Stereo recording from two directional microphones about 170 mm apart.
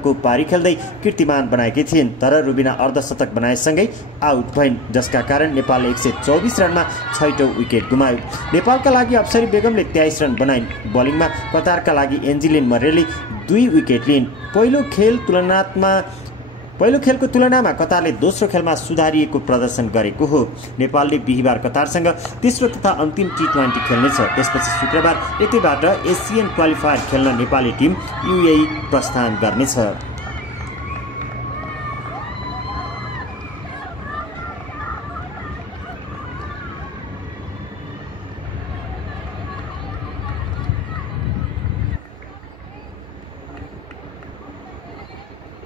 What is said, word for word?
को पारी खेल्दै कीर्तिमान बनाएकी थिइन्, तर रुबिना अर्धशतक बनाएसँगै आउट भइन्, जसका कारण नेपालले एक सय चौबिस रनमा छैटौं विकेट गुमायो। नेपालका लागि अप्सरी बेगमले तेइस रन बनाइन्। बलिङमा कतारका लागि एन्जिलिन मरेली दुई विकेट लिइन्। पहिलो खेल तुलनात्मक पहिलो खेलको तुलनामा कतारले दोस्रो खेलमा सुधारिएको प्रदर्शन गरेको हो। नेपालले बिहिबार कतारसँग तेस्रो तथा अन्तिम टी ट्वेन्टी खेल्नेछ। त्यसपछि शुक्रबार यतैबाट एसियन क्वालिफायर खेल्न नेपाली टिम युएई प्रस्थान गर्नेछ।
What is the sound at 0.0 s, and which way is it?
Speech, 45° left (ahead or behind).